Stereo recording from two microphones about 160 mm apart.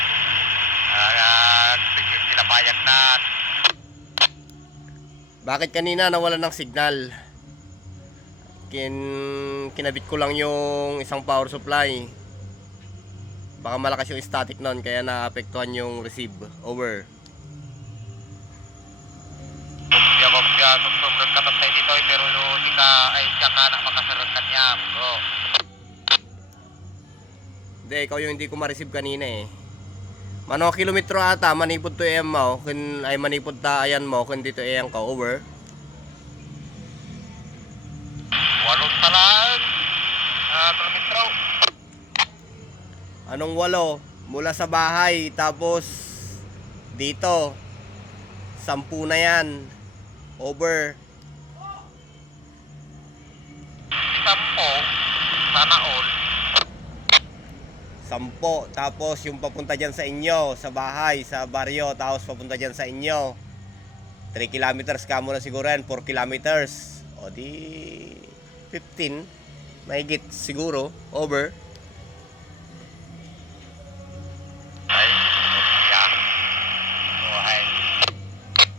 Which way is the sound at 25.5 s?
10° right (ahead or behind).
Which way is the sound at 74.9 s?
10° right (ahead or behind).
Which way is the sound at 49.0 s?
10° right (ahead or behind).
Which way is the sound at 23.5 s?
10° right (ahead or behind).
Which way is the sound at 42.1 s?
60° right (ahead or behind).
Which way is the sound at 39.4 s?
10° right (ahead or behind).